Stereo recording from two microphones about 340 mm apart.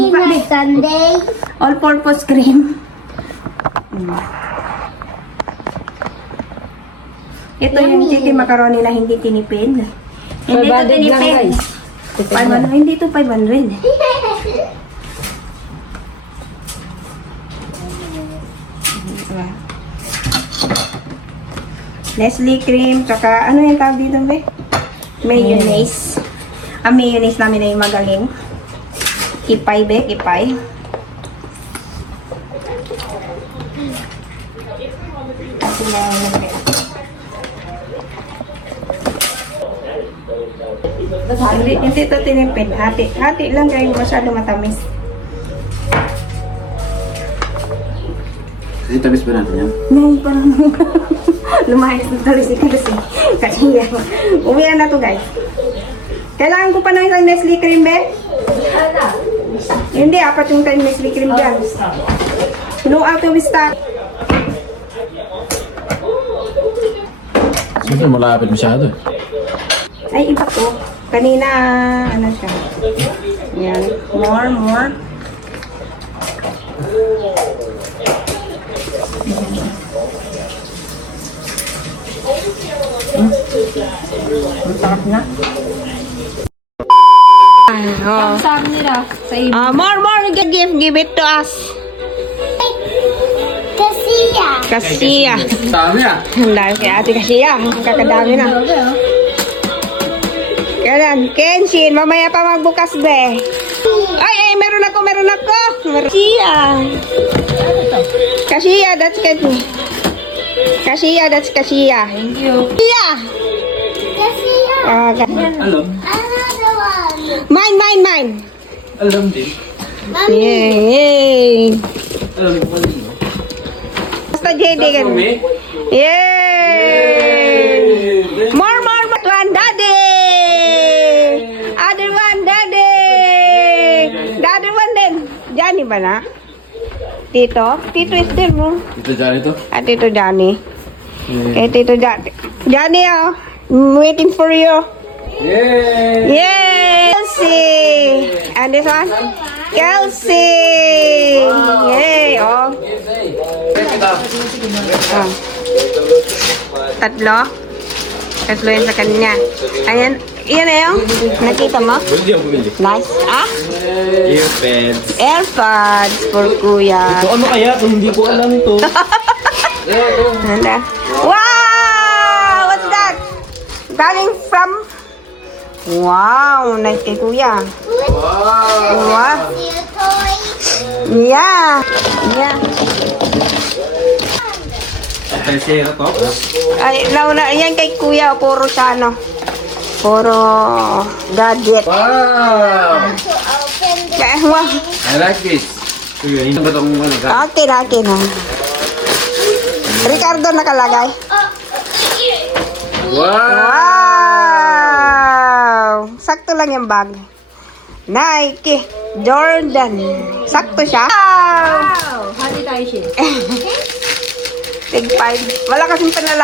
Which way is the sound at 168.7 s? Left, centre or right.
Centre.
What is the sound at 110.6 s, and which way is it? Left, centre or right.
A woman's voice, centre.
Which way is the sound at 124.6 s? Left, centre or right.
Centre.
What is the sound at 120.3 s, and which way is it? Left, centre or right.
A child's voice, right.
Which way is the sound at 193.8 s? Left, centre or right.
Left.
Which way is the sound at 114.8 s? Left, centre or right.
Centre.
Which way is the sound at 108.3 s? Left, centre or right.
Centre.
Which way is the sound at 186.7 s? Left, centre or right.
Centre.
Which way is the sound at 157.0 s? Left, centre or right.
Centre.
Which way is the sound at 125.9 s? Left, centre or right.
Centre.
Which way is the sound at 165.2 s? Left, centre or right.
Centre.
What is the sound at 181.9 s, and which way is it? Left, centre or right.
Speech, centre.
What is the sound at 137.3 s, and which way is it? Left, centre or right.
Speech, centre.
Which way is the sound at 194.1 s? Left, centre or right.
Centre.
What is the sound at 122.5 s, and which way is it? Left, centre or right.
Speech, centre.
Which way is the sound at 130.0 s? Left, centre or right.
Centre.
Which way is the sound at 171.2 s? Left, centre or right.
Centre.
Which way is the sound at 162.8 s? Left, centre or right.
Centre.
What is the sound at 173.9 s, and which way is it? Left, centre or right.
A woman's voice, centre.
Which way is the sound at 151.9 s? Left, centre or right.
Centre.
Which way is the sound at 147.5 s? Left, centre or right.
Centre.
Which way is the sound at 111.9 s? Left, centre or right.
Centre.